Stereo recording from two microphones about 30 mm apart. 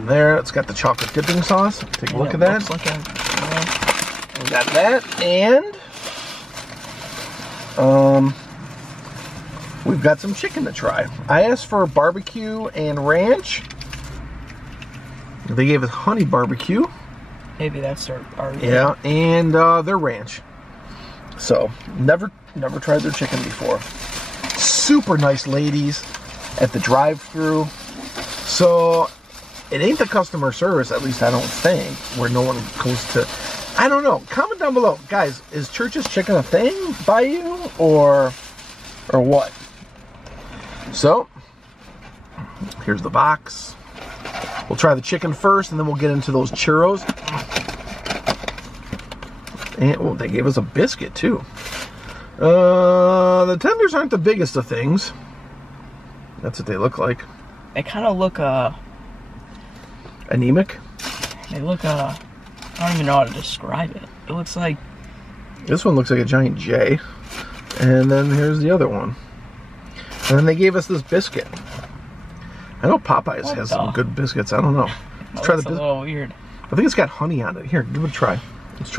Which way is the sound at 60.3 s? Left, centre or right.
Centre.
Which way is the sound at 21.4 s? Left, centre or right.
Centre.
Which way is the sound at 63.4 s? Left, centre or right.
Centre.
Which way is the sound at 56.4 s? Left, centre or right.
Centre.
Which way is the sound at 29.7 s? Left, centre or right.
Centre.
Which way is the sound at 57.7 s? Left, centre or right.
Centre.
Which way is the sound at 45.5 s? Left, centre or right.
Centre.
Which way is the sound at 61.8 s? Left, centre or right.
Centre.